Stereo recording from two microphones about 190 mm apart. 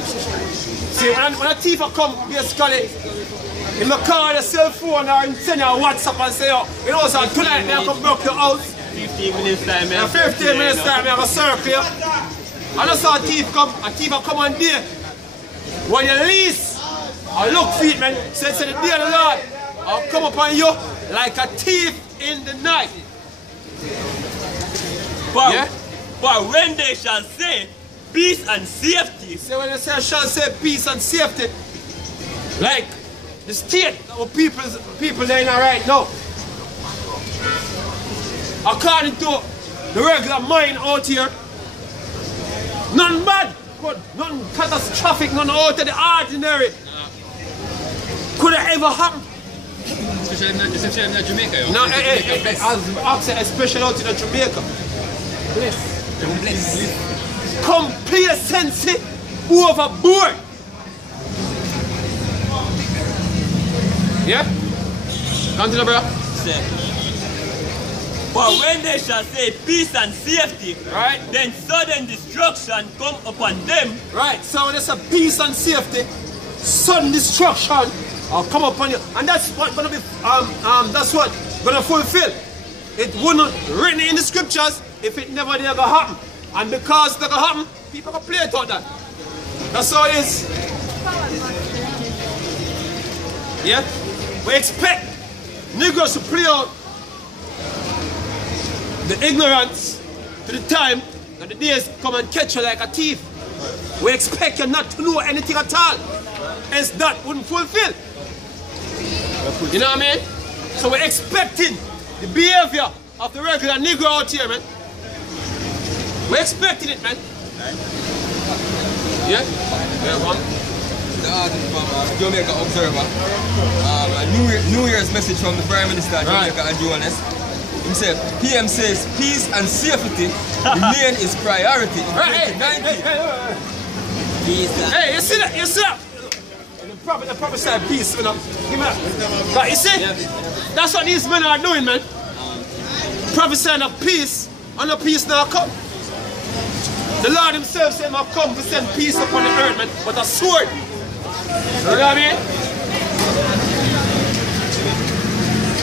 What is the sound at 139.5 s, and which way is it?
A man's voice, centre (ahead or behind).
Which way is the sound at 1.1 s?
15° right (ahead or behind).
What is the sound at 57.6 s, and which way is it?
Speech, 10° right (ahead or behind).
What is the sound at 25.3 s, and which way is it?
A man's voice, 10° left (ahead or behind).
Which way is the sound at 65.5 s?
Centre (ahead or behind).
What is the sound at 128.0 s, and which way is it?
Speech, 5° left (ahead or behind).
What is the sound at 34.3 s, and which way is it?
Speech, centre (ahead or behind).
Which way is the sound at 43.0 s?
10° right (ahead or behind).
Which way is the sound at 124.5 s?
Centre (ahead or behind).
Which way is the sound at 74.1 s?
20° right (ahead or behind).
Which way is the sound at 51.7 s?
5° right (ahead or behind).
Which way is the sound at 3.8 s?
15° right (ahead or behind).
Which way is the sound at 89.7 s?
Centre (ahead or behind).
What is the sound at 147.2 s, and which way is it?
A man's voice, 5° right (ahead or behind).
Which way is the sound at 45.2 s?
Centre (ahead or behind).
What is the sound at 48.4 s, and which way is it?
Speech, 15° right (ahead or behind).